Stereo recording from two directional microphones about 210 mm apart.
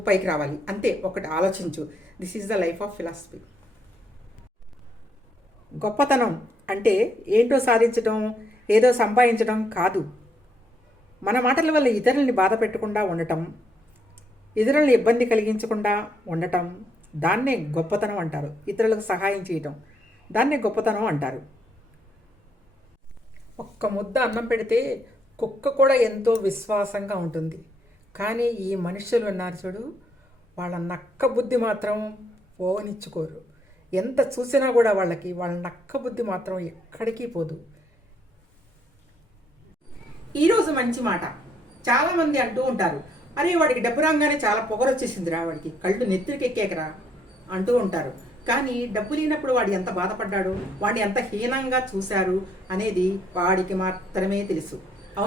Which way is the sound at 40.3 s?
20° right (ahead or behind).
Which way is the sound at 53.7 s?
15° right (ahead or behind).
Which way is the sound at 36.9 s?
15° right (ahead or behind).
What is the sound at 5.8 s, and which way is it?
Speech, 10° right (ahead or behind).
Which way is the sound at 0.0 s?
10° right (ahead or behind).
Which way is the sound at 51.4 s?
15° right (ahead or behind).